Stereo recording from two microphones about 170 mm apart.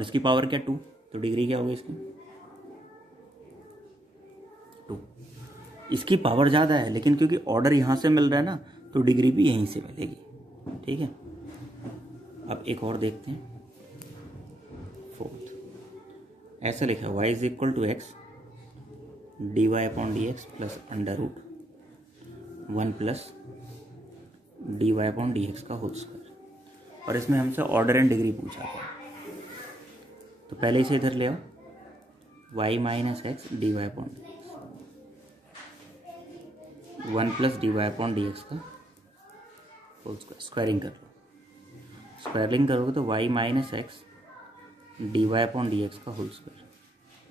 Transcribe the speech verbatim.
इसकी पावर क्या टू, तो डिग्री क्या होगी इसकी टू। इसकी पावर ज़्यादा है लेकिन क्योंकि ऑर्डर यहाँ से मिल रहा है ना तो डिग्री भी यहीं से मिलेगी, ठीक है। अब एक और देखते हैं फोर्थ, ऐसा लिखा है Y is equal to x D Y upon D x plus under root one plus D Y upon D x का होल स्क्वायर। और इसमें हमसे ऑर्डर एंड डिग्री पूछा था, तो पहले इसे इधर ले आओ, Y minus x D Y upon D x one plus D Y upon D x का होल स्क्वायर। स्क्वायरिंग कर लो, स्क्वायरिंग करोगे तो Y minus x D Y upon D x का होल स्क्वायर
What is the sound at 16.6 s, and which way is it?
Speech, 40° right (ahead or behind).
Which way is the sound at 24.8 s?
35° right (ahead or behind).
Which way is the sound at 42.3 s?
30° right (ahead or behind).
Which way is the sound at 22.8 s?
35° right (ahead or behind).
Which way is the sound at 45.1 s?
30° right (ahead or behind).